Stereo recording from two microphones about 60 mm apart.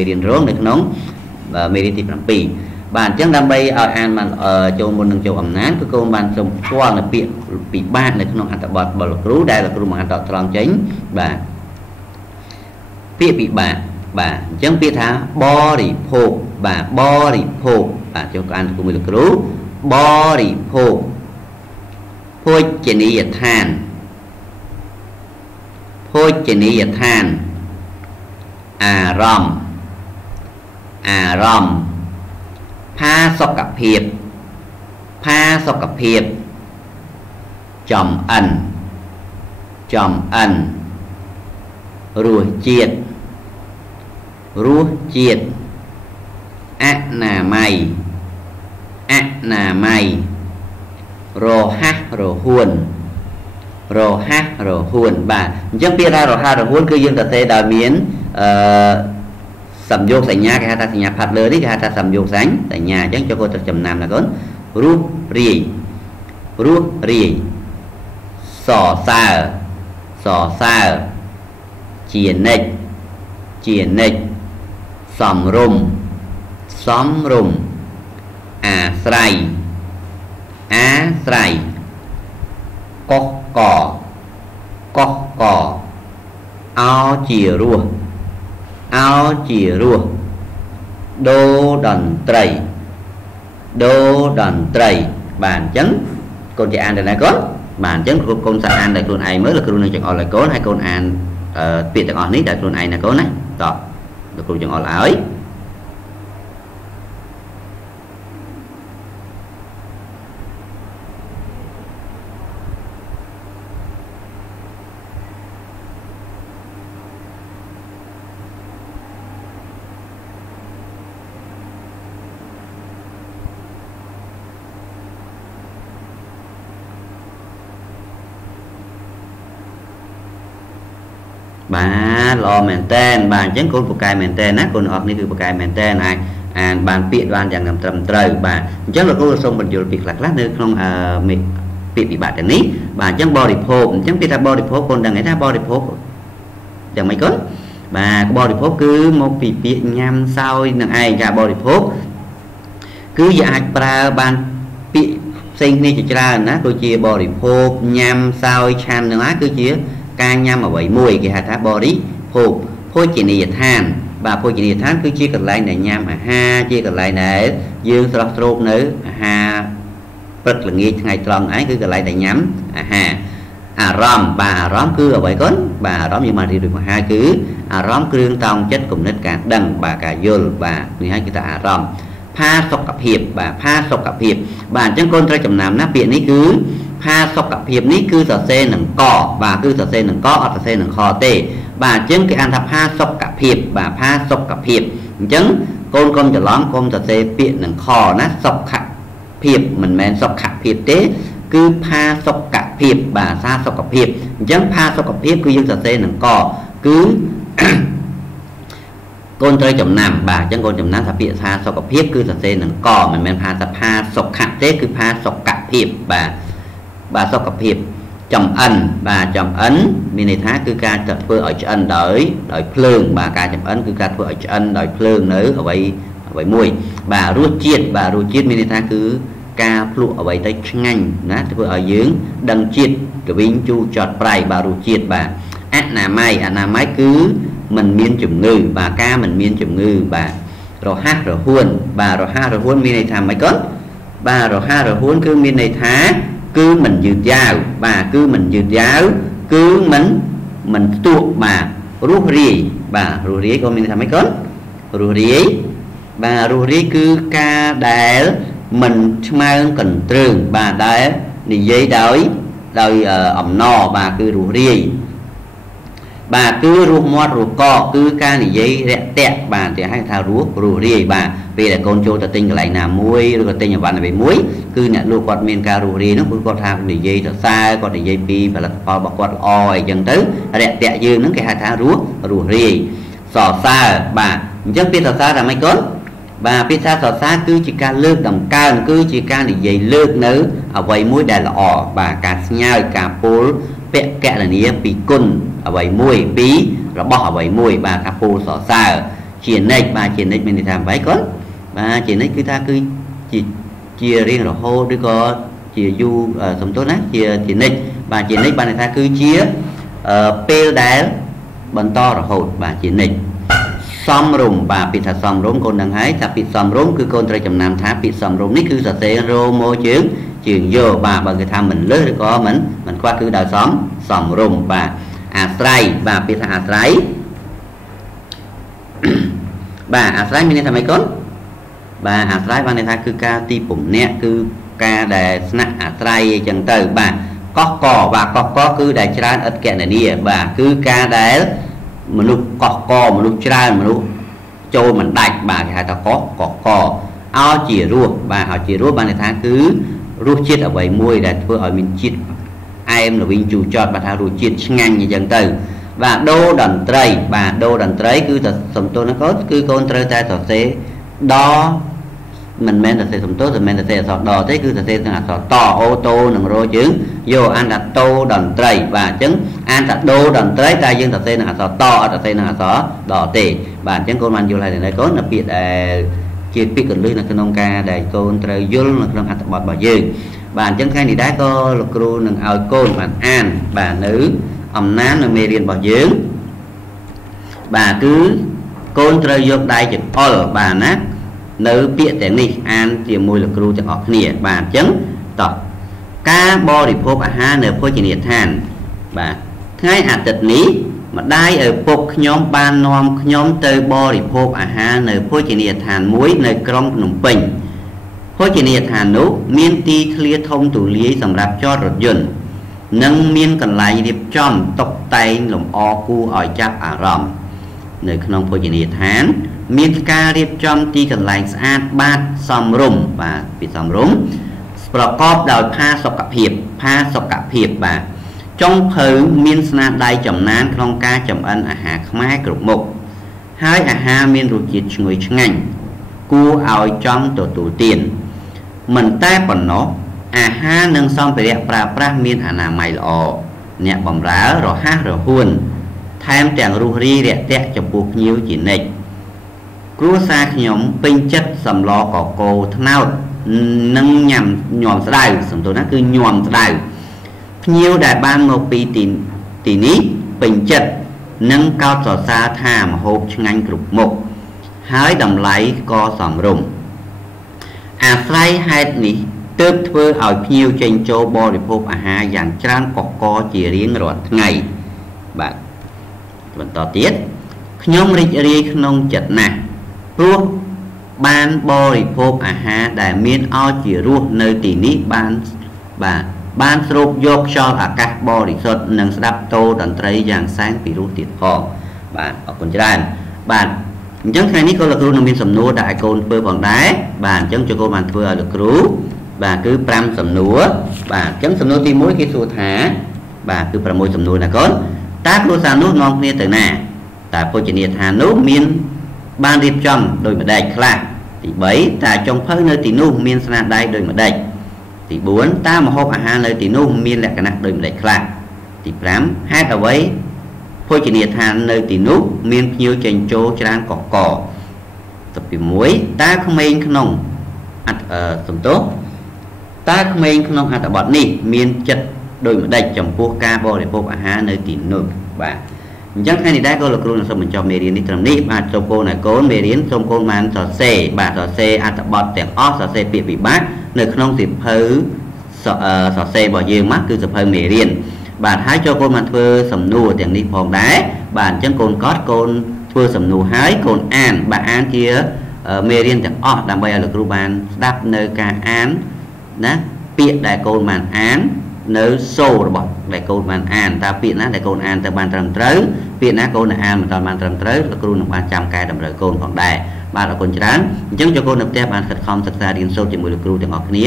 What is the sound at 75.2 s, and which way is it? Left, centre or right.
A man's voice, centre.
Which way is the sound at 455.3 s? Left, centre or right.
Centre.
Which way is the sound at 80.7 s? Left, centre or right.
Centre.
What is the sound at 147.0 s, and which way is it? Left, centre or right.
A man's voice, centre.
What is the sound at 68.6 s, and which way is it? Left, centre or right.
Speech, centre.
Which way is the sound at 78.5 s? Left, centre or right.
Centre.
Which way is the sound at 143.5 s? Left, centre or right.
Centre.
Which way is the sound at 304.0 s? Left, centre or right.
Centre.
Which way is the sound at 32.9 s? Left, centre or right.
Centre.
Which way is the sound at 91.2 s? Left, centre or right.
Centre.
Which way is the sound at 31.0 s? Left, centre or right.
Centre.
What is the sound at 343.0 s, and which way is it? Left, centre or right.
A man's voice, centre.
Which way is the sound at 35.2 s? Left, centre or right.
Centre.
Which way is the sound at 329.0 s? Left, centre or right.
Centre.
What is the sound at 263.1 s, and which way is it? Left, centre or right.
A man's voice, centre.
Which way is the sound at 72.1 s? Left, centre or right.
Centre.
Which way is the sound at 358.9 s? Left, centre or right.
Centre.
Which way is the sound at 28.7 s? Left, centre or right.
Centre.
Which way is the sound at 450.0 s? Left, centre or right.
Centre.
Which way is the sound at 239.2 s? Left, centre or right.
Centre.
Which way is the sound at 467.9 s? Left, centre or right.
Centre.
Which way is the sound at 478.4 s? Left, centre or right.
Centre.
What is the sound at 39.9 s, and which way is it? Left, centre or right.
A man's voice, centre.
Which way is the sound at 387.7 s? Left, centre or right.
Centre.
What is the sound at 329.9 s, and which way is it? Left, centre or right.
Speech, centre.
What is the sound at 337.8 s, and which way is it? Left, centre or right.
A man's voice, centre.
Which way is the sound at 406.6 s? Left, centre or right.
Centre.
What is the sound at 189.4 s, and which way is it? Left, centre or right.
A man's voice, centre.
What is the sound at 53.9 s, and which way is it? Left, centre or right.
Speech, centre.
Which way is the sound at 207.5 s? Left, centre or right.
Centre.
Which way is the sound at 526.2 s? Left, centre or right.
Centre.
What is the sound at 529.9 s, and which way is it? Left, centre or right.
A man's voice, centre.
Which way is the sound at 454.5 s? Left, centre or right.
Centre.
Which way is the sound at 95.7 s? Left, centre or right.
Centre.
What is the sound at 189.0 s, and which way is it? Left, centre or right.
Speech, centre.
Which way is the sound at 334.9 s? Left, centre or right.
Centre.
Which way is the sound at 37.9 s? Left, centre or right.
Centre.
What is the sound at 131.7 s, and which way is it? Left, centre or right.
A man's voice, centre.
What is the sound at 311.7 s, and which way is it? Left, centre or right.
Speech, centre.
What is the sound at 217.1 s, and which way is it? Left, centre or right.
A man's voice, centre.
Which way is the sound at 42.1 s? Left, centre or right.
Centre.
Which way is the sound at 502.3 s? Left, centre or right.
Centre.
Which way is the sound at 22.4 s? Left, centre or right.
Centre.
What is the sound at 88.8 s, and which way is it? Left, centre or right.
A man's voice, centre.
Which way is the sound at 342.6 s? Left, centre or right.
Centre.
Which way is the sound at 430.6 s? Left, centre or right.
Centre.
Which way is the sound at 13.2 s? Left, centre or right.
Centre.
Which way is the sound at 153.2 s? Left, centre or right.
Centre.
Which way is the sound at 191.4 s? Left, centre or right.
Centre.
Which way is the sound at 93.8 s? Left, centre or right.
Centre.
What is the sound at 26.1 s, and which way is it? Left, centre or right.
A man's voice, centre.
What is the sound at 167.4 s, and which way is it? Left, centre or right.
A man's voice, centre.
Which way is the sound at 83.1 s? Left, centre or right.
Centre.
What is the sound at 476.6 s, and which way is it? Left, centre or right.
A man's voice, centre.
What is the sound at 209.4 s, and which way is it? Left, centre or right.
A man's voice, centre.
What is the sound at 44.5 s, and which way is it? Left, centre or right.
A man's voice, centre.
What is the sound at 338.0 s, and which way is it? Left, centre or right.
A man's voice, centre.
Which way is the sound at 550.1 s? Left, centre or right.
Centre.